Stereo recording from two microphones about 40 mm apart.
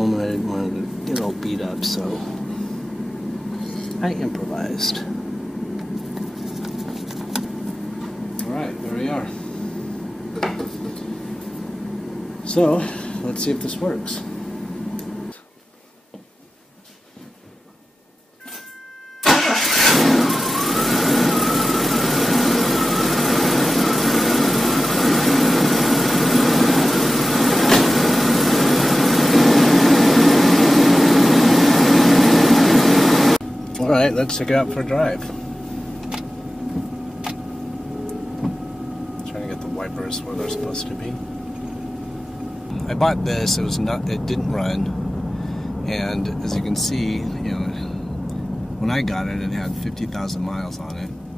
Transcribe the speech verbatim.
I didn't want to get all beat up, so I improvised. Alright, there we are. So, let's see if this works. Alright, let's take it out for a drive. Trying to get the wipers where they're supposed to be. I bought this, it was not it didn't run, and as you can see, you know, when I got it it had fifty thousand miles on it,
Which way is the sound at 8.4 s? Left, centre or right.
Centre.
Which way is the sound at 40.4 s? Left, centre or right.
Centre.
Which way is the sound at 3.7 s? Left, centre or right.
Centre.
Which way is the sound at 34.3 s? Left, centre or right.
Centre.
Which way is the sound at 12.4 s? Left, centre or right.
Left.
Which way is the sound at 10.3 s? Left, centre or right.
Centre.